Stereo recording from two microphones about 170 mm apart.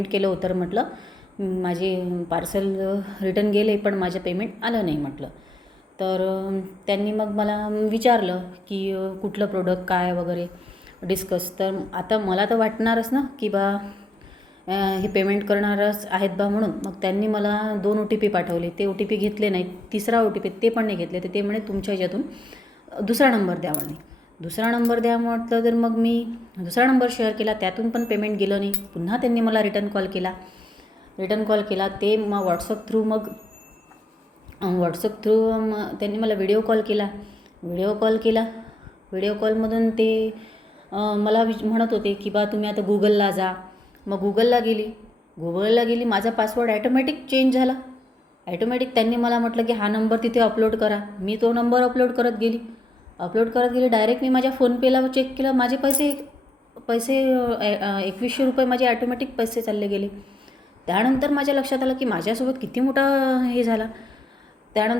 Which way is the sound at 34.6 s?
25° right (ahead or behind).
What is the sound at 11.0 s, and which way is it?
A woman's voice, 25° right (ahead or behind).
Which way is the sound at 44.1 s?
20° right (ahead or behind).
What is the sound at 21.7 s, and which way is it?
Speech, 25° right (ahead or behind).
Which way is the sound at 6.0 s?
25° right (ahead or behind).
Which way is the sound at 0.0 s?
25° right (ahead or behind).